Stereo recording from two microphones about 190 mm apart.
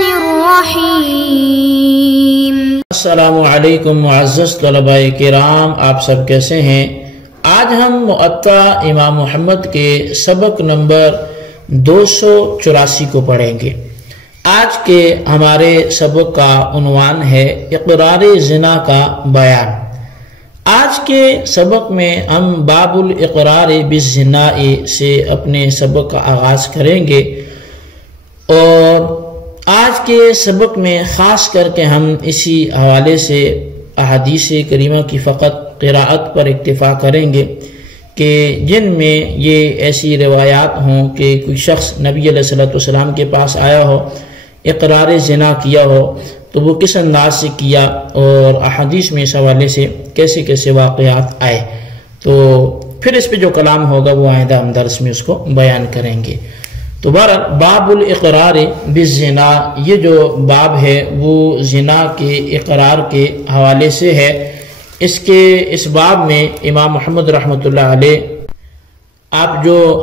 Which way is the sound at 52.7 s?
55° right (ahead or behind).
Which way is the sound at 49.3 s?
50° right (ahead or behind).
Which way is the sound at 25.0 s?
50° right (ahead or behind).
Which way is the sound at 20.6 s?
40° right (ahead or behind).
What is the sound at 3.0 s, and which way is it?
A man's voice, 45° right (ahead or behind).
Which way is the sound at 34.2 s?
25° right (ahead or behind).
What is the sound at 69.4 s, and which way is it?
A man's voice, 45° right (ahead or behind).